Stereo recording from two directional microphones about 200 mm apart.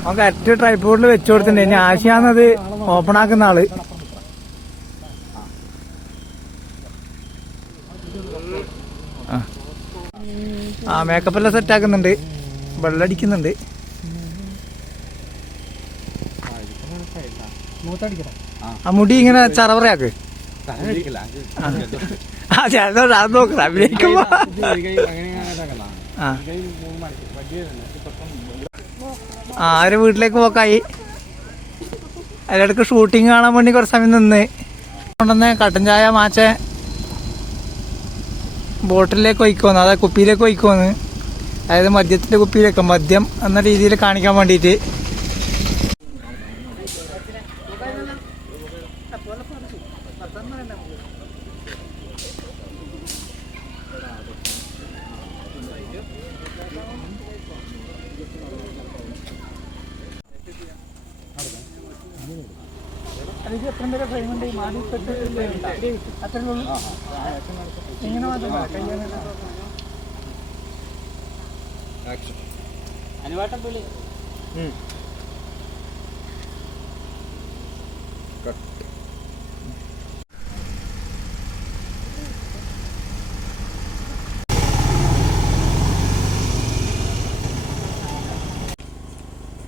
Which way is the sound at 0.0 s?
5° left (ahead or behind).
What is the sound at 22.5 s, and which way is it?
Speech, 10° left (ahead or behind).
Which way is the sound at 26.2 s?
10° left (ahead or behind).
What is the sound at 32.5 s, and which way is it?
Speech, 5° left (ahead or behind).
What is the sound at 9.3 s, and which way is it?
Vehicle, 5° left (ahead or behind).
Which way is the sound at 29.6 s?
5° left (ahead or behind).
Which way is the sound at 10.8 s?
5° left (ahead or behind).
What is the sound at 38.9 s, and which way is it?
Speech, centre (ahead or behind).